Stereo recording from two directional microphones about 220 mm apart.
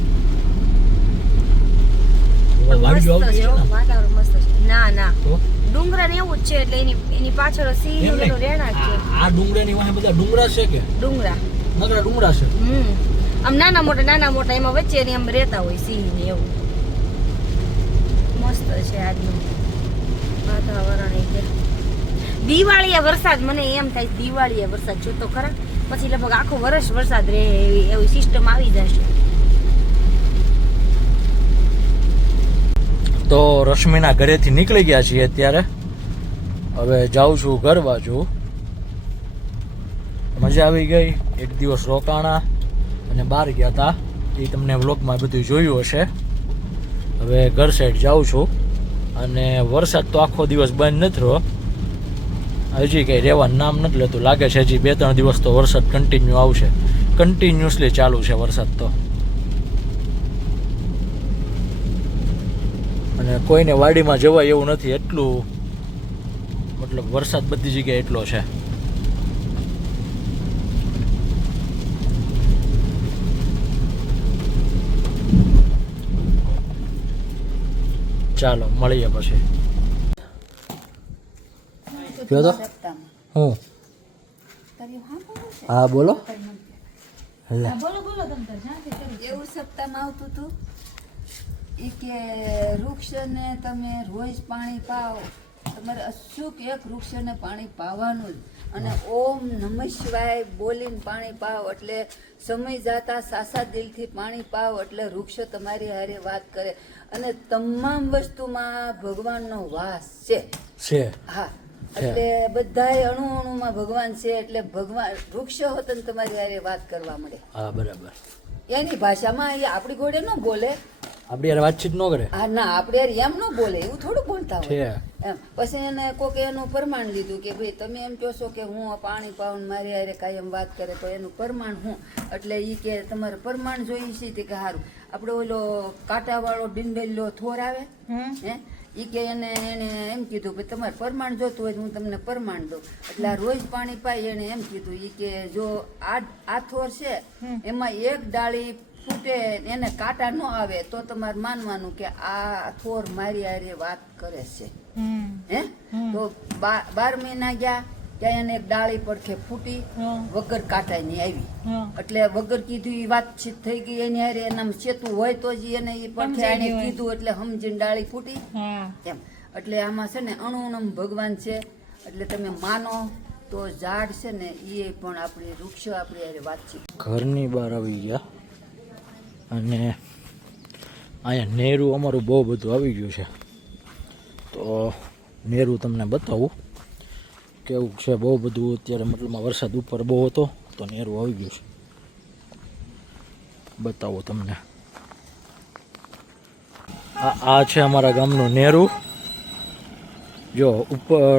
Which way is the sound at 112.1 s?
15° right (ahead or behind).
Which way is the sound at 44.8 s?
15° right (ahead or behind).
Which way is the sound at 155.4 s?
15° right (ahead or behind).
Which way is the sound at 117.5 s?
Centre (ahead or behind).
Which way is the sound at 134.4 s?
10° right (ahead or behind).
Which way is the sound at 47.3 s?
5° right (ahead or behind).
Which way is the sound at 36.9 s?
15° right (ahead or behind).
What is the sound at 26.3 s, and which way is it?
Speech, 15° left (ahead or behind).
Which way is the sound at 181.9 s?
15° right (ahead or behind).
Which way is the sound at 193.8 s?
5° right (ahead or behind).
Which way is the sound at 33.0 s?
20° right (ahead or behind).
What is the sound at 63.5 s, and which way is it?
Speech, 15° right (ahead or behind).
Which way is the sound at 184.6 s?
5° right (ahead or behind).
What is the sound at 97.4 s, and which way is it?
Speech, 20° right (ahead or behind).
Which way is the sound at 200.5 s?
10° right (ahead or behind).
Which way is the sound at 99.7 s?
10° right (ahead or behind).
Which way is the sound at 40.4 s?
10° right (ahead or behind).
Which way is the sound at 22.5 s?
Centre (ahead or behind).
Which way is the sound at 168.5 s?
40° right (ahead or behind).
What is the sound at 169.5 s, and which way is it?
A woman's voice, 10° right (ahead or behind).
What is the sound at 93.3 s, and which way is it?
Speech, 20° right (ahead or behind).